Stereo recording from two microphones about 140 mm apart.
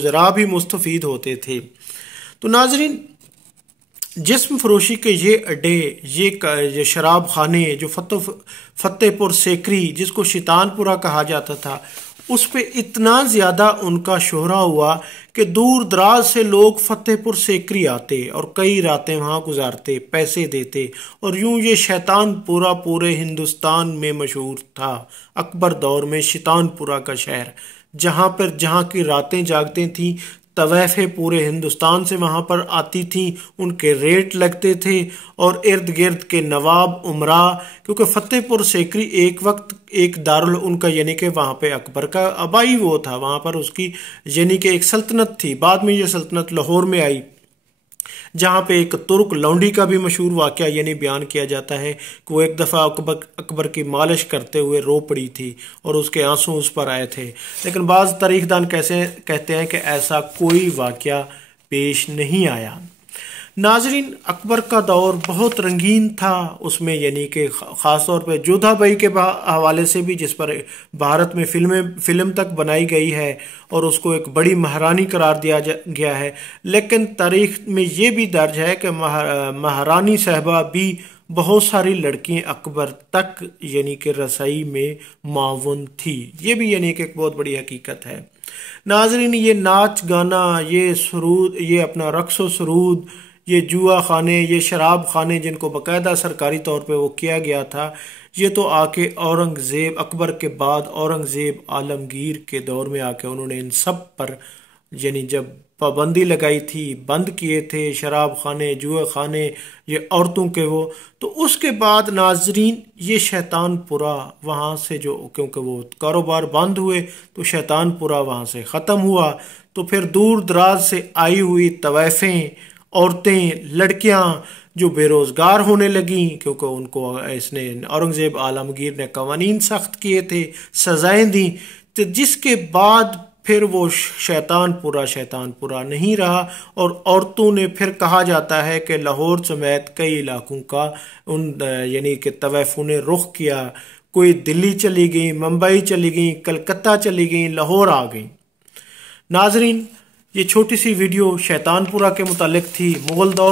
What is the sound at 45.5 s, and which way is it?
Speech, 15° right (ahead or behind).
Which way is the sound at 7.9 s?
20° right (ahead or behind).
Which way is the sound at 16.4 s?
5° left (ahead or behind).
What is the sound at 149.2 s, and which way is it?
A man's voice, 5° right (ahead or behind).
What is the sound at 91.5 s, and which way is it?
A man's voice, 5° right (ahead or behind).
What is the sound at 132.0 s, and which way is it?
A man's voice, centre (ahead or behind).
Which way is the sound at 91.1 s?
30° right (ahead or behind).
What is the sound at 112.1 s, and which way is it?
Speech, centre (ahead or behind).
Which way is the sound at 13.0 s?
20° right (ahead or behind).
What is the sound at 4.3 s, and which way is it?
Speech, 10° right (ahead or behind).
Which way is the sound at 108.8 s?
25° right (ahead or behind).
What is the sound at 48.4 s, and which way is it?
Speech, 10° right (ahead or behind).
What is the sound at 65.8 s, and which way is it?
Speech, centre (ahead or behind).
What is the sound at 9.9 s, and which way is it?
Speech, 10° right (ahead or behind).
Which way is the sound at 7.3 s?
Centre (ahead or behind).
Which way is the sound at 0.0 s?
Centre (ahead or behind).